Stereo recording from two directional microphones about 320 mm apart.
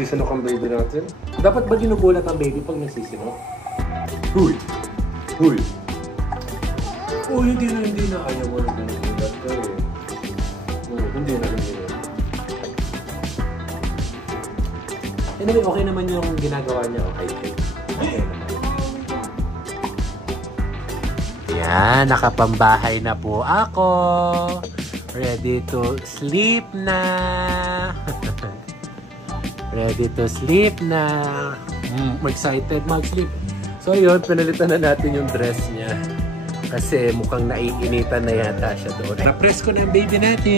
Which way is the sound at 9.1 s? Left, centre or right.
Centre.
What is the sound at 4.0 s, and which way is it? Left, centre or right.
Speech, centre.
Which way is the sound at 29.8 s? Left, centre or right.
Centre.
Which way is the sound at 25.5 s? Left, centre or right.
Centre.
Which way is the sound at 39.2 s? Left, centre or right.
Right.